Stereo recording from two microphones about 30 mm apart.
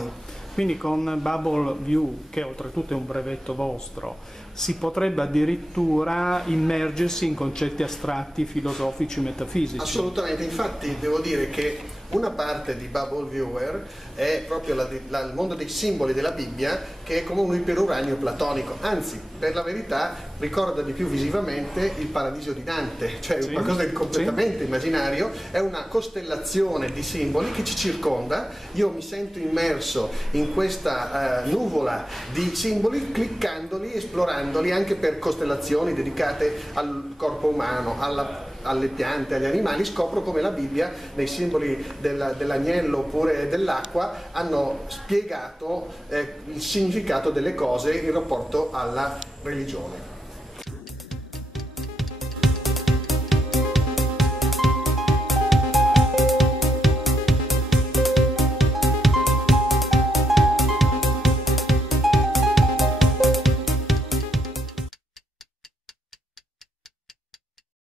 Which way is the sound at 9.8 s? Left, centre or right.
Centre.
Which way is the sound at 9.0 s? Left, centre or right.
Centre.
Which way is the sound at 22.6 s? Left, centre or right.
Centre.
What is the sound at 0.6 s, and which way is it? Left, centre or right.
A man's voice, centre.